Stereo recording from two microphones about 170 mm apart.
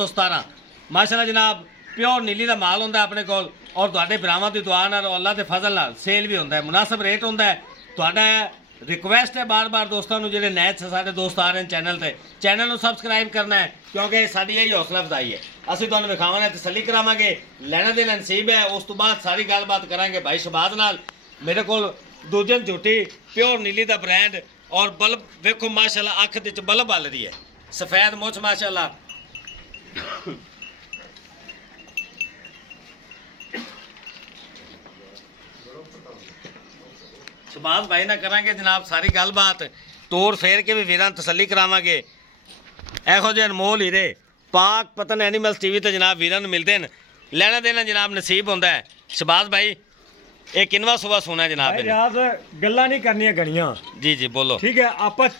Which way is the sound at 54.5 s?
30° left (ahead or behind).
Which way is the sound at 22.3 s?
55° right (ahead or behind).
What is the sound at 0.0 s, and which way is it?
A man's voice, 10° right (ahead or behind).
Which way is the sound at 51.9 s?
45° left (ahead or behind).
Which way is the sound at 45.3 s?
Centre (ahead or behind).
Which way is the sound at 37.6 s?
20° right (ahead or behind).